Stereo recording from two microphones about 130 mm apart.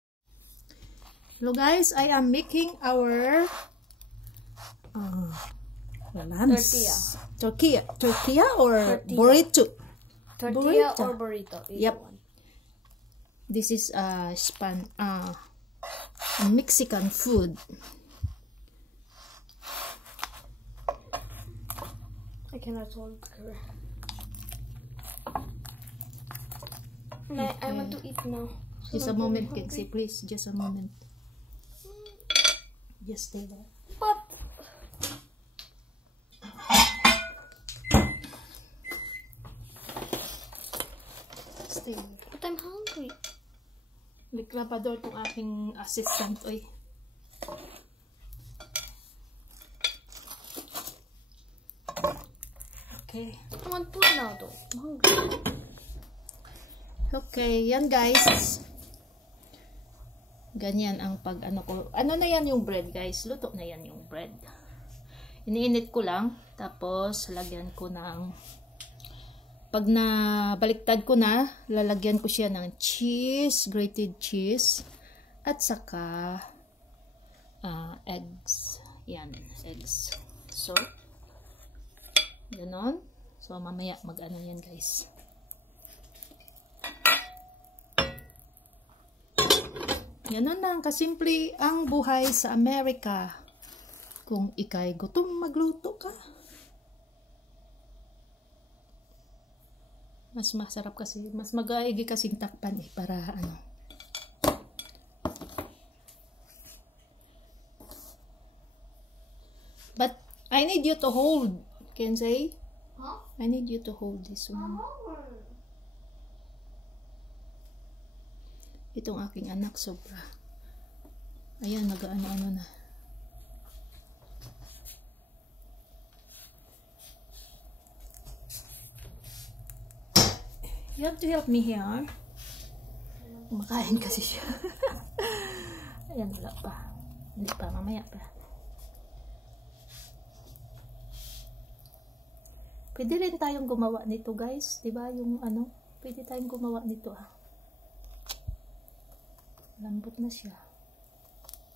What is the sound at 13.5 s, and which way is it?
Speech, 85° left.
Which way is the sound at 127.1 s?
10° left (ahead or behind).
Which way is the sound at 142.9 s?
20° right (ahead or behind).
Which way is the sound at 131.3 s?
90° left.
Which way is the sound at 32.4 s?
5° right (ahead or behind).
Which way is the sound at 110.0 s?
70° left (ahead or behind).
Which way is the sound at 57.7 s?
5° left (ahead or behind).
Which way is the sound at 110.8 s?
50° left (ahead or behind).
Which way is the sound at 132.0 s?
30° left (ahead or behind).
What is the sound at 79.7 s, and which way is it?
A woman's voice, 45° left (ahead or behind).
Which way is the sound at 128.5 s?
20° left (ahead or behind).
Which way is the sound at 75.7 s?
75° left (ahead or behind).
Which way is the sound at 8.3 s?
10° left (ahead or behind).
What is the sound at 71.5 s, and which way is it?
Speech, 70° left (ahead or behind).